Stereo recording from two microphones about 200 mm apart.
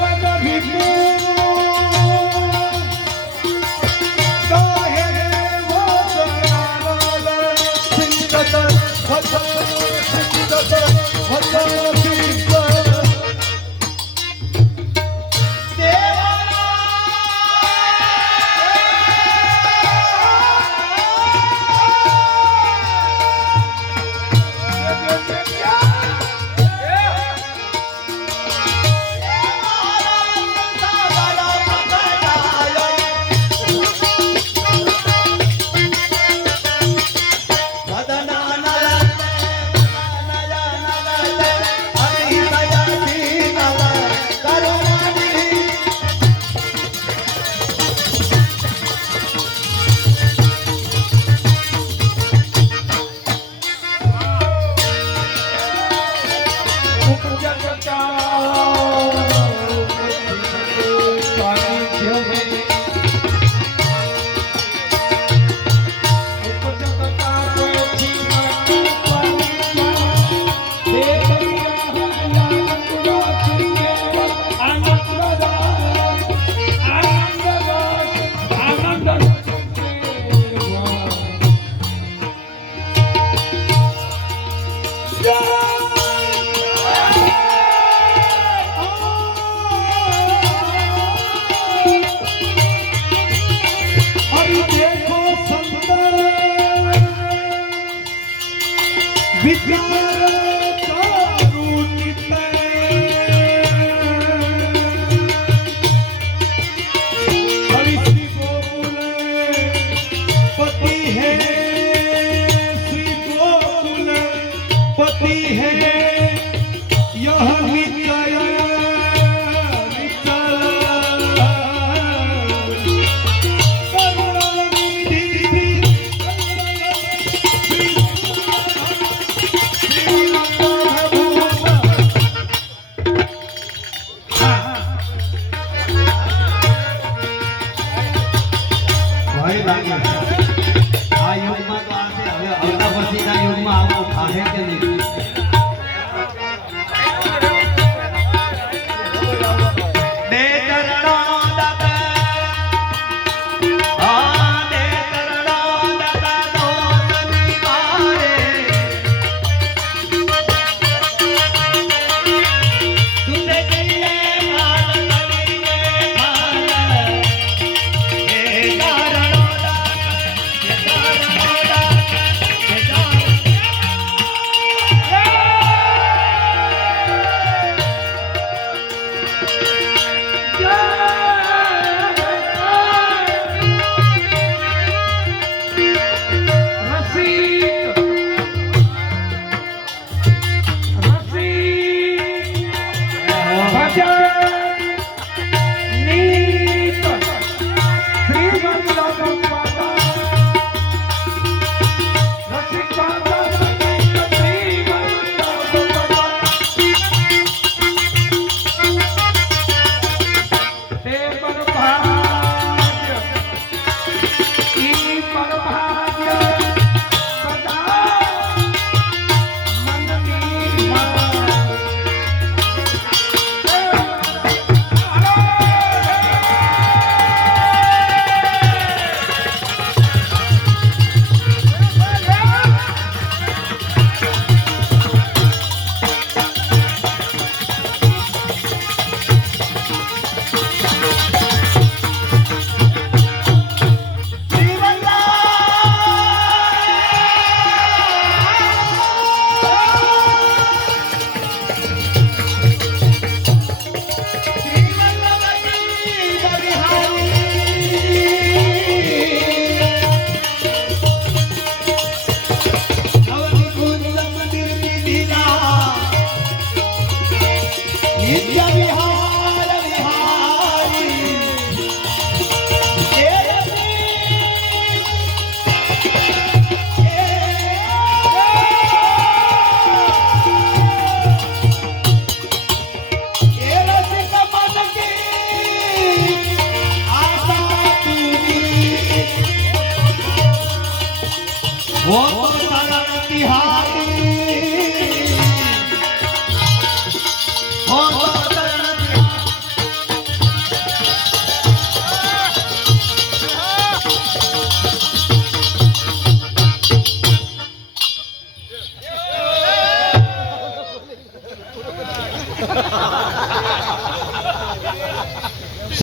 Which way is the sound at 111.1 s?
35° left (ahead or behind).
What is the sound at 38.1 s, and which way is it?
Music, 20° left (ahead or behind).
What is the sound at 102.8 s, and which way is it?
Music, 35° left (ahead or behind).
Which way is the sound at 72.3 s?
25° left (ahead or behind).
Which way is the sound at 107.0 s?
40° left (ahead or behind).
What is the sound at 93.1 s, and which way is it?
Music, 30° left (ahead or behind).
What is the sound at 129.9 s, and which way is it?
Music, 25° left (ahead or behind).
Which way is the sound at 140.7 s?
15° left (ahead or behind).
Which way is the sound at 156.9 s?
15° right (ahead or behind).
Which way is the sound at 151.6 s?
5° left (ahead or behind).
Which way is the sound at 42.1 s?
20° left (ahead or behind).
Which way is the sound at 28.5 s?
15° left (ahead or behind).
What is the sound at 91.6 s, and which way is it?
Music, 30° left (ahead or behind).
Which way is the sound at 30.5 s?
15° left (ahead or behind).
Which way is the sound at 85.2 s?
35° left (ahead or behind).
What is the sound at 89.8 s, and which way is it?
Music, 30° left (ahead or behind).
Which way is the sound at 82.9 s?
30° left (ahead or behind).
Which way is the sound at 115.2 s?
35° left (ahead or behind).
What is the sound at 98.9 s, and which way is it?
Music, 35° left (ahead or behind).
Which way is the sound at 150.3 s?
10° left (ahead or behind).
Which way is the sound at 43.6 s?
20° left (ahead or behind).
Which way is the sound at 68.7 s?
25° left (ahead or behind).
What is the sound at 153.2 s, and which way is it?
Music, 5° left (ahead or behind).